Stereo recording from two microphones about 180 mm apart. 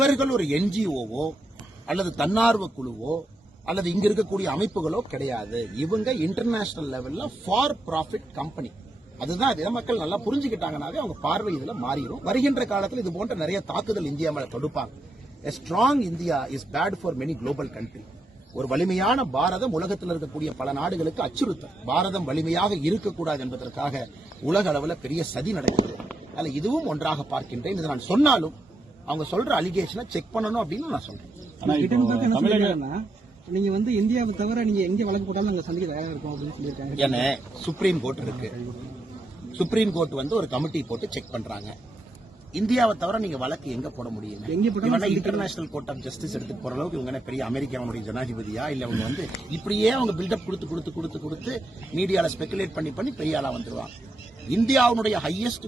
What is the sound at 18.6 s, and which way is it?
A man's voice, centre (ahead or behind).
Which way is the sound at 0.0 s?
Centre (ahead or behind).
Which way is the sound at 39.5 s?
5° right (ahead or behind).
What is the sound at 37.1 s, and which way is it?
Speech, centre (ahead or behind).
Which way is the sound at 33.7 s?
55° right (ahead or behind).